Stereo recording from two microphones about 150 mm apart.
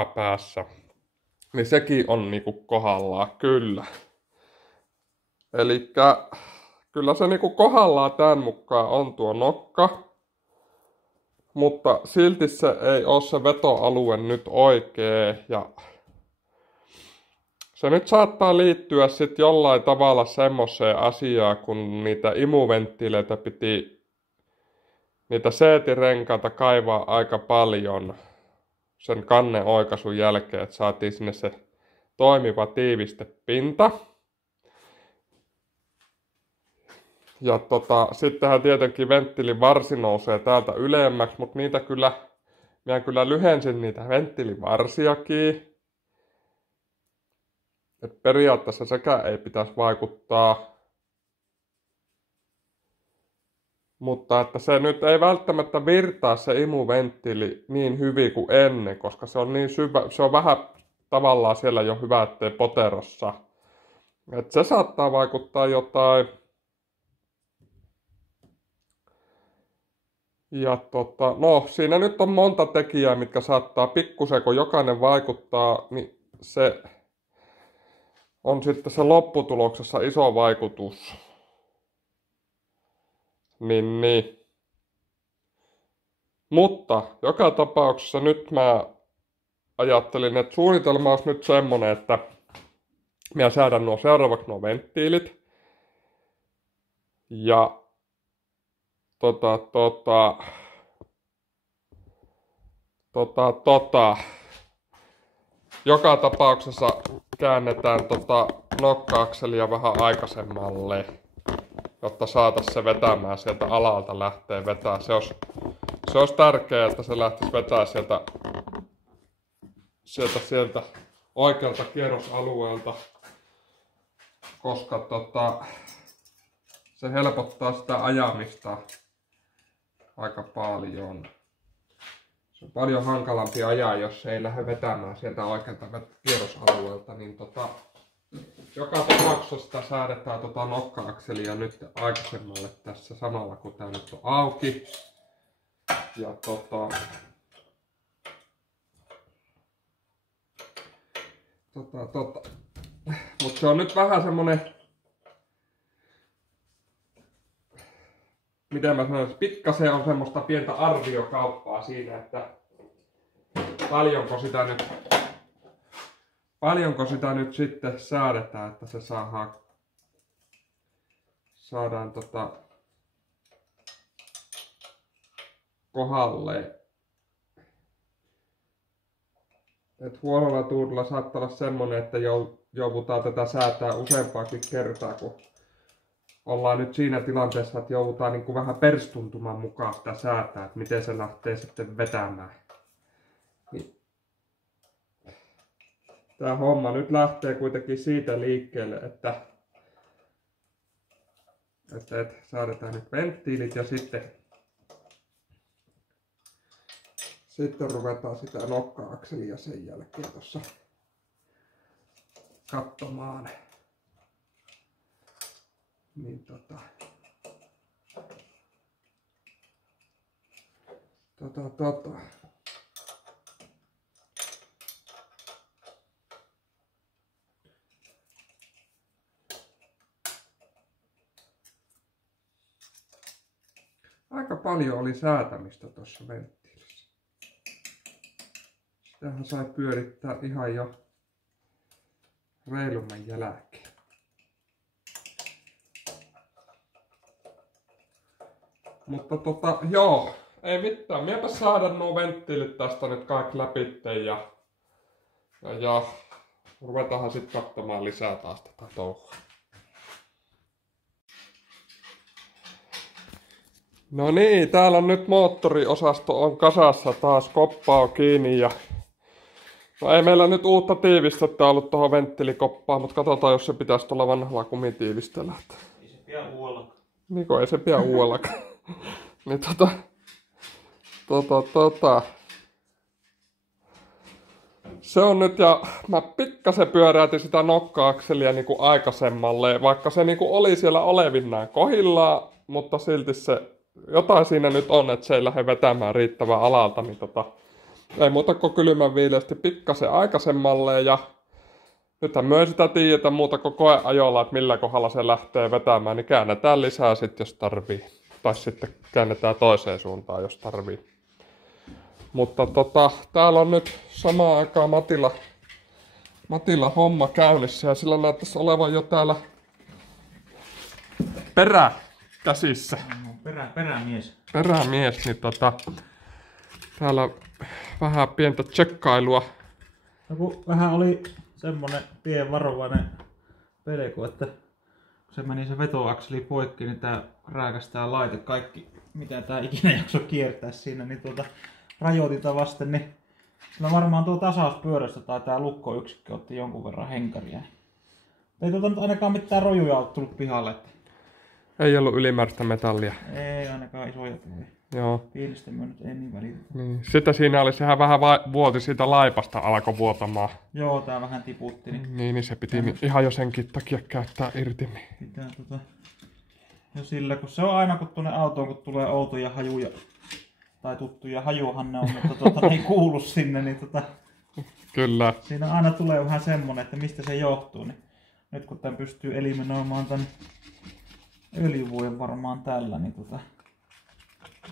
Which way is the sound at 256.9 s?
60° left (ahead or behind).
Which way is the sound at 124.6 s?
15° left (ahead or behind).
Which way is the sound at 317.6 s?
30° right (ahead or behind).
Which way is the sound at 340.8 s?
20° left (ahead or behind).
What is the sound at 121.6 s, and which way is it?
Speech, 70° left (ahead or behind).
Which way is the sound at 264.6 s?
20° right (ahead or behind).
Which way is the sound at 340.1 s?
35° left (ahead or behind).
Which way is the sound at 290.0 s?
25° right (ahead or behind).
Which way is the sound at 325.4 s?
20° left (ahead or behind).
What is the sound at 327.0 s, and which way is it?
Speech, 10° right (ahead or behind).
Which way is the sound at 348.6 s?
20° left (ahead or behind).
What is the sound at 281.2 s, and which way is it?
Speech, 10° right (ahead or behind).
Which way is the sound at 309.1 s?
20° left (ahead or behind).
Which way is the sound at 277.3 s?
20° right (ahead or behind).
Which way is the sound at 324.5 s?
10° right (ahead or behind).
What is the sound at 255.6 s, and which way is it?
Speech, 40° left (ahead or behind).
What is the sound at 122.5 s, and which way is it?
Speech, 60° left (ahead or behind).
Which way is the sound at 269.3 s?
5° right (ahead or behind).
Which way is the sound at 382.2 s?
10° left (ahead or behind).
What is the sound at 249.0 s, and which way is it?
A man's voice, 10° left (ahead or behind).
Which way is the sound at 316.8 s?
35° right (ahead or behind).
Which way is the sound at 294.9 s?
5° left (ahead or behind).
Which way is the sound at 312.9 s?
30° right (ahead or behind).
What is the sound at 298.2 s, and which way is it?
A man's voice, 35° right (ahead or behind).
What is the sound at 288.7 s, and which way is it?
Speech, 30° right (ahead or behind).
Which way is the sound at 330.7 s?
35° left (ahead or behind).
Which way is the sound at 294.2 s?
15° right (ahead or behind).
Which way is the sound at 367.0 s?
15° left (ahead or behind).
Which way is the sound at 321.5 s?
20° right (ahead or behind).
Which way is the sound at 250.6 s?
45° left (ahead or behind).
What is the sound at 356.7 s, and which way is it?
Speech, 10° left (ahead or behind).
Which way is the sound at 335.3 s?
45° left (ahead or behind).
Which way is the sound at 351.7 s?
15° left (ahead or behind).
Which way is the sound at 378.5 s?
15° left (ahead or behind).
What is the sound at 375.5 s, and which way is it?
A man's voice, 15° left (ahead or behind).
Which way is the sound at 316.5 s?
35° right (ahead or behind).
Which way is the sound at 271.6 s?
10° right (ahead or behind).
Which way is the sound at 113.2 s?
5° left (ahead or behind).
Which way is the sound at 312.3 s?
15° right (ahead or behind).